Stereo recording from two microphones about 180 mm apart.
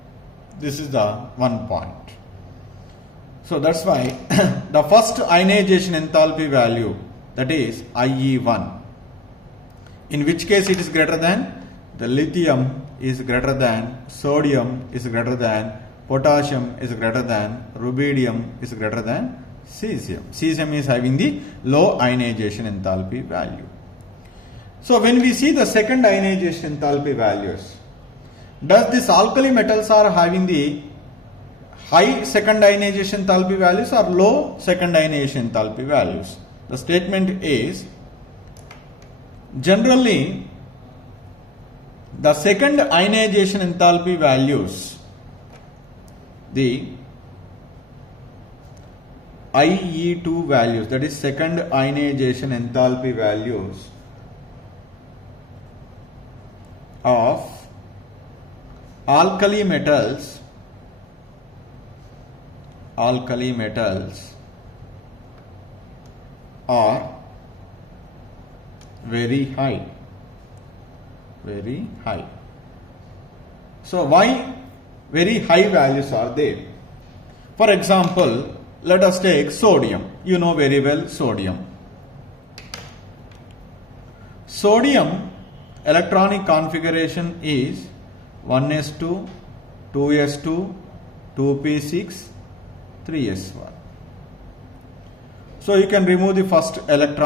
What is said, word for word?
This is the one point. So that's why the first ionization enthalpy value, that is I E one, in which case it is greater than the lithium is greater than sodium is greater than potassium is greater than rubidium is greater than cesium. Cesium is having the low ionization enthalpy value. So when we see the second ionization enthalpy values, does these alkali metals are having the high second ionization enthalpy values or low second ionization enthalpy values? The statement is, generally the second ionization enthalpy values, the I E two values, that is second ionization enthalpy values of alkali metals, alkali metals are very high, very high. So why very high values are there? For example, let us take sodium. You know very well sodium. Sodium electronic configuration is one s two, two s two, two p six, three s one. So you can remove the first electron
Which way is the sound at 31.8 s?
50° left (ahead or behind).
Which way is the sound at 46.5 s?
50° left (ahead or behind).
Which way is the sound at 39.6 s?
50° left (ahead or behind).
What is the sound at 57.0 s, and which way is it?
Speech, 55° left (ahead or behind).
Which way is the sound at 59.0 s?
55° left (ahead or behind).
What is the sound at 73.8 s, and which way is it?
A man's voice, 60° left (ahead or behind).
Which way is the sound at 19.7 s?
55° left (ahead or behind).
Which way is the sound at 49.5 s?
50° left (ahead or behind).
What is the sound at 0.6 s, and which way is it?
A man's voice, 45° left (ahead or behind).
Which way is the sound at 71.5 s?
55° left (ahead or behind).